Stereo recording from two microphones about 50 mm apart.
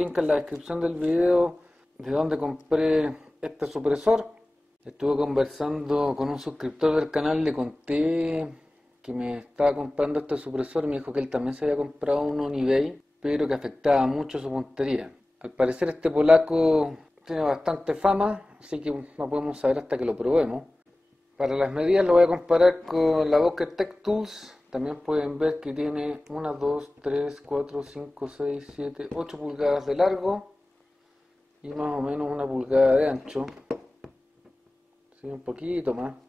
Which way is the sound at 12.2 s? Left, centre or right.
Centre.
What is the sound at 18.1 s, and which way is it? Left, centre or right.
Speech, right.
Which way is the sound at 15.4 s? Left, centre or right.
Right.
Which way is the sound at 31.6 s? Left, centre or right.
Centre.